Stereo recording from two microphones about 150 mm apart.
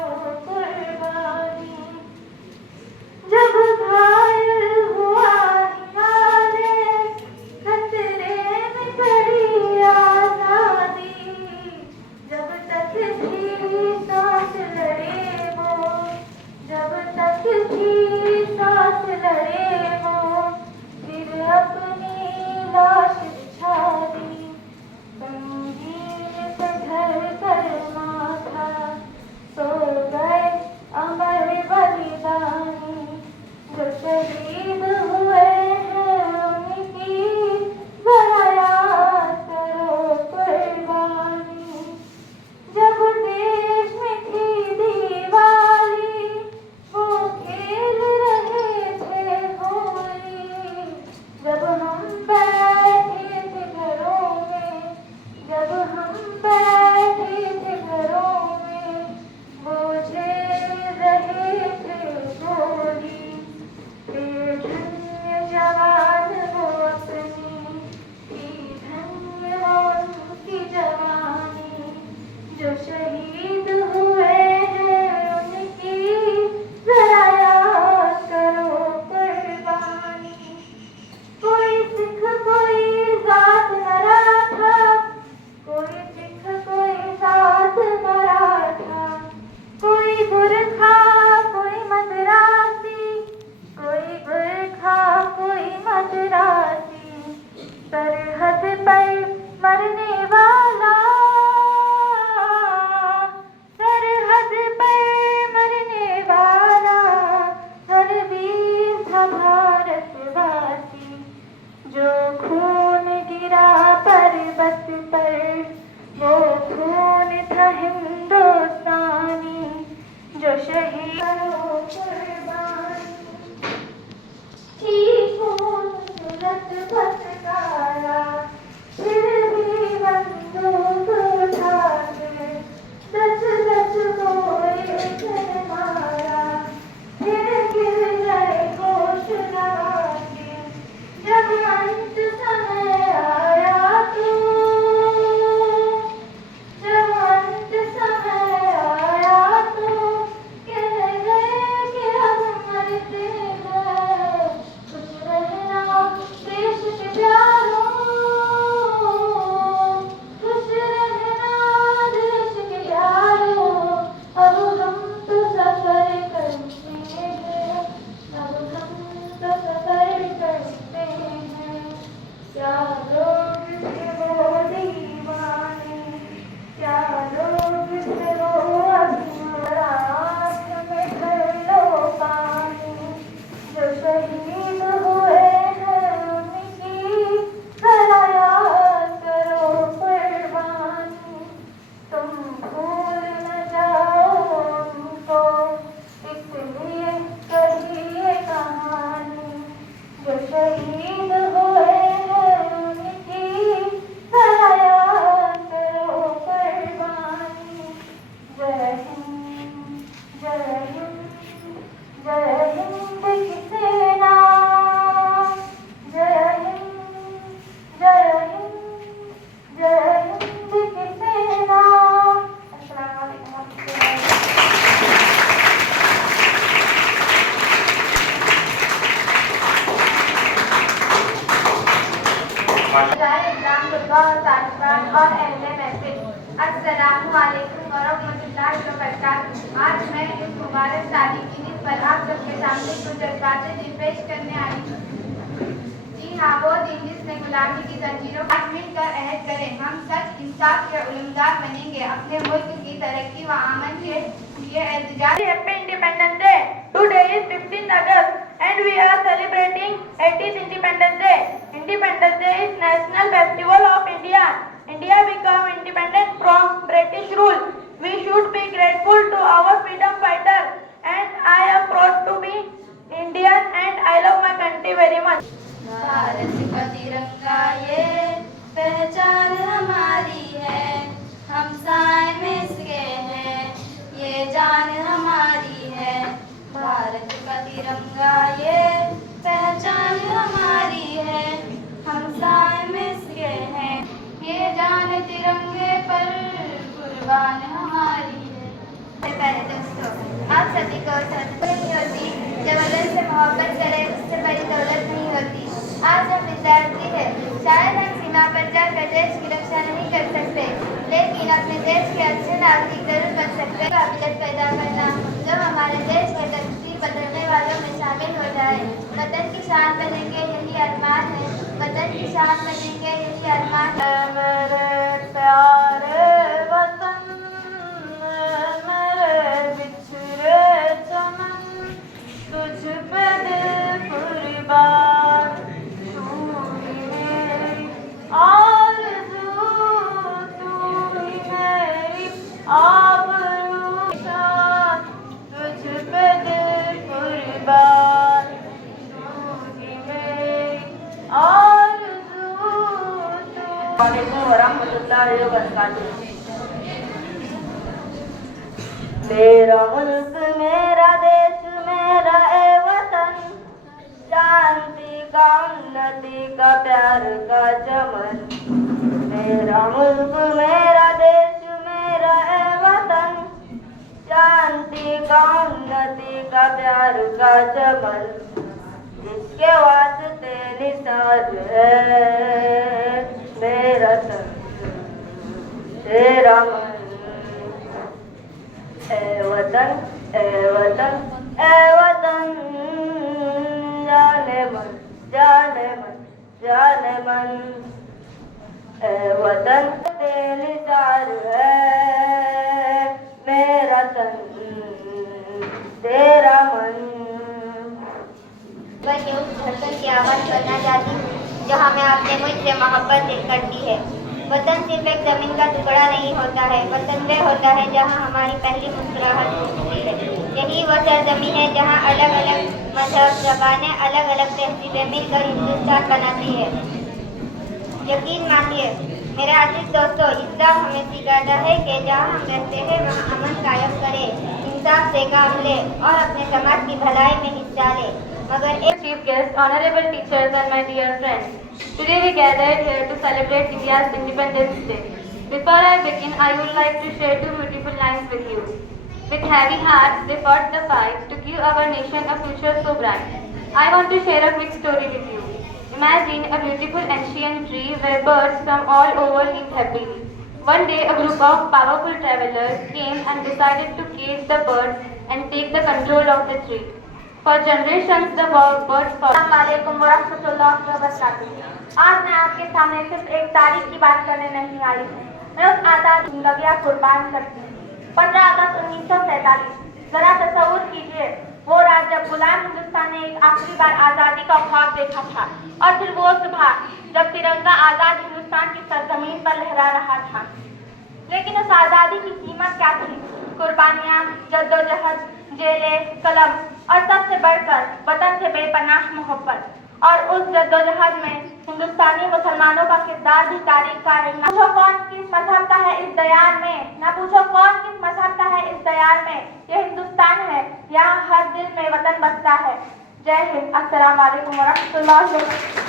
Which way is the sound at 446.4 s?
35° right (ahead or behind).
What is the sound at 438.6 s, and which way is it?
A woman's voice, 35° right (ahead or behind).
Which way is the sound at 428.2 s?
40° right (ahead or behind).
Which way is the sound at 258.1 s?
65° right (ahead or behind).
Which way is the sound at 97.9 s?
10° right (ahead or behind).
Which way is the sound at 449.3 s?
30° right (ahead or behind).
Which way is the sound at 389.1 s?
60° right (ahead or behind).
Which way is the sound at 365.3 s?
55° right (ahead or behind).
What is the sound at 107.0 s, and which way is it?
Wind instrument, 60° right (ahead or behind).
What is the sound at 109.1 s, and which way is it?
Music, 40° right (ahead or behind).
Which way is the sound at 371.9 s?
55° right (ahead or behind).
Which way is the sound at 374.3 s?
60° right (ahead or behind).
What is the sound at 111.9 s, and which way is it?
Music, 45° right (ahead or behind).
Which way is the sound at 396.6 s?
55° right (ahead or behind).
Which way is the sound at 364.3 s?
50° right (ahead or behind).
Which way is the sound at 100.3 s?
25° right (ahead or behind).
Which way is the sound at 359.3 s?
55° right (ahead or behind).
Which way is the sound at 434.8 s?
40° right (ahead or behind).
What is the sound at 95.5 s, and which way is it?
Carnatic music, 15° right (ahead or behind).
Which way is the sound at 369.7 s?
55° right (ahead or behind).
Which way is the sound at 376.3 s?
60° right (ahead or behind).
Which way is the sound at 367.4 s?
55° right (ahead or behind).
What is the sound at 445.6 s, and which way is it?
Child singing, 35° right (ahead or behind).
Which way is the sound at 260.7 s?
65° right (ahead or behind).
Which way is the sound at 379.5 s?
60° right (ahead or behind).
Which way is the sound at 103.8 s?
45° right (ahead or behind).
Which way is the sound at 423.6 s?
40° right (ahead or behind).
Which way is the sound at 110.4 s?
45° right (ahead or behind).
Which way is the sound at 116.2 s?
50° right (ahead or behind).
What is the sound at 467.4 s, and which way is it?
A woman's voice, 35° right (ahead or behind).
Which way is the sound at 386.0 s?
60° right (ahead or behind).